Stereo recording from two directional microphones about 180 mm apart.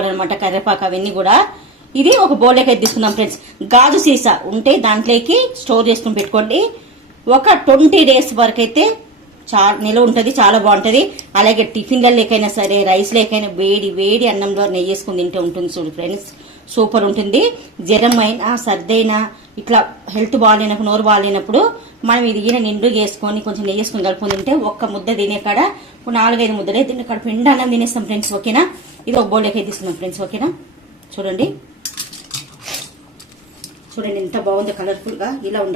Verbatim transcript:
అనమాట కరివేపాకు అవన్నీ కూడా. ఇది ఒక బౌల్లోకి అయితే తీసుకుందాం ఫ్రెండ్స్. గాజు సీసా ఉంటే దాంట్లోకి స్టోర్ చేసుకుని పెట్టుకోండి. ఒక ట్వంటీ డేస్ వరకు అయితే చాలా నిల్వ ఉంటుంది, చాలా బాగుంటుంది. అలాగే టిఫిన్లలోకైనా సరే, రైస్ లేకైనా వేడి వేడి అన్నంలో నెయ్యి వేసుకుని తింటే ఉంటుంది చూడు ఫ్రెండ్స్, సూపర్ ఉంటుంది. జ్వరం అయినా సర్దైనా ఇట్లా హెల్త్ బాగాలేనప్పుడు, నోరు బాగాలేనప్పుడు మనం ఇది ఈయన నిండుగా వేసుకొని కొంచెం నెయ్యి వేసుకొని కలుపుకొని తింటే ఒక్క ముద్ద తినే కాడ నాలుగైదు ముద్దలే తినే కాడ పిండి అన్నం తినేస్తాం ఫ్రెండ్స్. ఓకేనా, ఇది ఒక బౌల్లోకి అయితే తీసుకున్నాం ఫ్రెండ్స్. ఓకేనా, చూడండి చూడండి ఎంత బాగుందో, కలర్ఫుల్ గా ఇలా ఉండాలి.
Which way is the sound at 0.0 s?
35° right (ahead or behind).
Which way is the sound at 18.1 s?
35° right (ahead or behind).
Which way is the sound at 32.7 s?
Centre (ahead or behind).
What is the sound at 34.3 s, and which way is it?
Speech, 45° right (ahead or behind).